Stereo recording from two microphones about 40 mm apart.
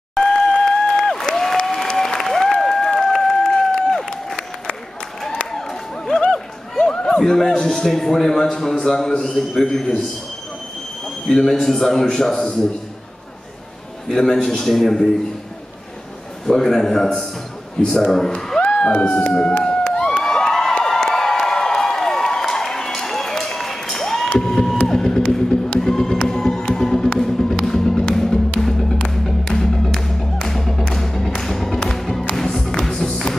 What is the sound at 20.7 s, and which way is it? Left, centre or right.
Crowd, centre.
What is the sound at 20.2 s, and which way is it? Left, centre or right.
Cheering, centre.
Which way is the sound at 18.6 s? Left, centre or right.
Left.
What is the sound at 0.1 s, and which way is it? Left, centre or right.
Applause, centre.